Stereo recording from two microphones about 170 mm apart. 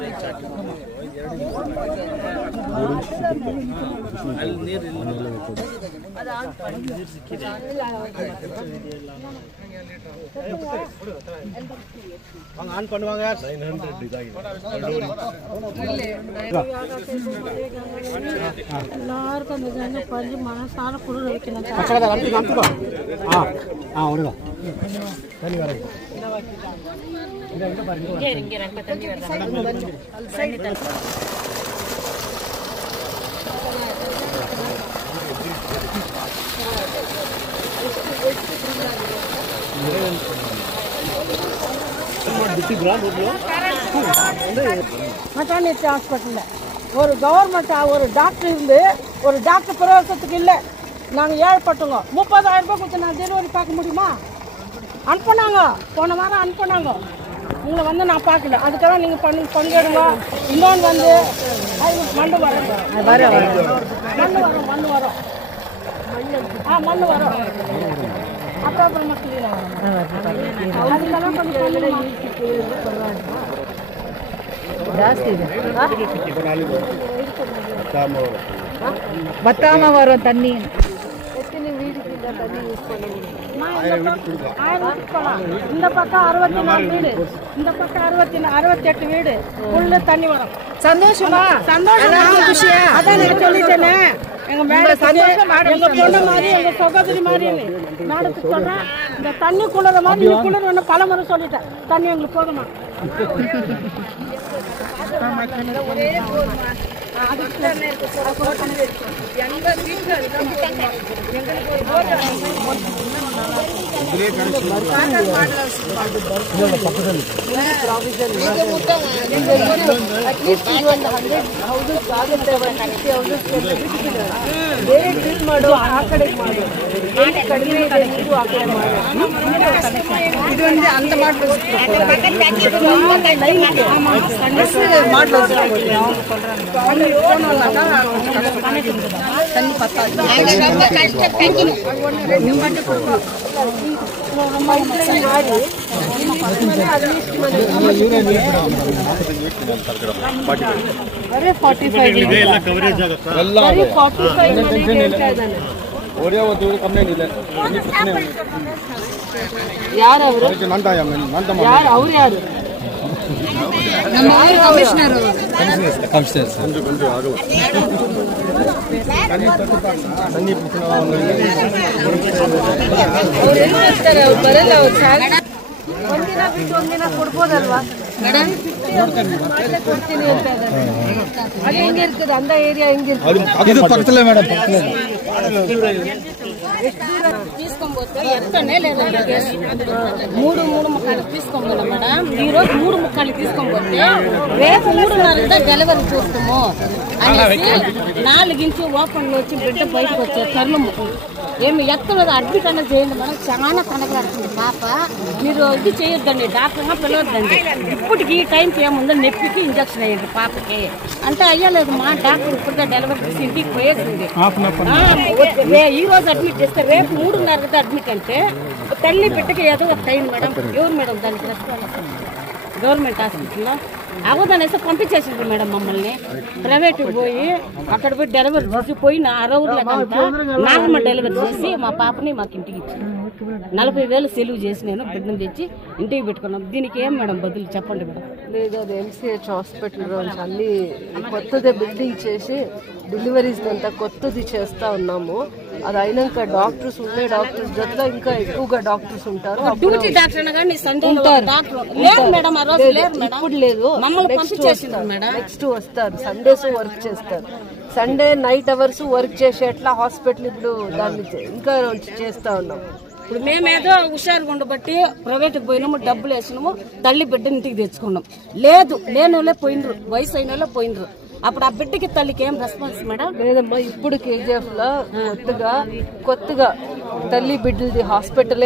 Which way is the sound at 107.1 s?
55° right (ahead or behind).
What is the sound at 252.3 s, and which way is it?
A woman's voice, 35° right (ahead or behind).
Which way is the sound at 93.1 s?
45° right (ahead or behind).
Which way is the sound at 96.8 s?
45° right (ahead or behind).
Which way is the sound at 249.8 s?
80° right.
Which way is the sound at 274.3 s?
15° left (ahead or behind).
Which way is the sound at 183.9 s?
75° left (ahead or behind).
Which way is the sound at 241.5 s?
10° left (ahead or behind).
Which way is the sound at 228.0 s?
45° right (ahead or behind).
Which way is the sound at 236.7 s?
50° right (ahead or behind).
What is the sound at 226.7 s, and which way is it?
Speech, 50° right (ahead or behind).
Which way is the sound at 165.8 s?
65° left (ahead or behind).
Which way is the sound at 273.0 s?
35° right (ahead or behind).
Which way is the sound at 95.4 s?
90° right.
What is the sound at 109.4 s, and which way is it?
Speech, 55° right (ahead or behind).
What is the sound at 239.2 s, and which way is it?
Speech, 5° left (ahead or behind).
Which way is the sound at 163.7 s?
65° right (ahead or behind).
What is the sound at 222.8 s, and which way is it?
A woman's voice, 40° right (ahead or behind).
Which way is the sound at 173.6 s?
60° right (ahead or behind).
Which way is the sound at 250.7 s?
40° right (ahead or behind).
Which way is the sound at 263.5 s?
90° right.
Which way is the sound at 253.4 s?
40° left (ahead or behind).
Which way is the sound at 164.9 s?
65° right (ahead or behind).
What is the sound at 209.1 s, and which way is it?
A woman's voice, 25° right (ahead or behind).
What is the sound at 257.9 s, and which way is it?
Speech, 15° left (ahead or behind).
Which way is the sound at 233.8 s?
40° right (ahead or behind).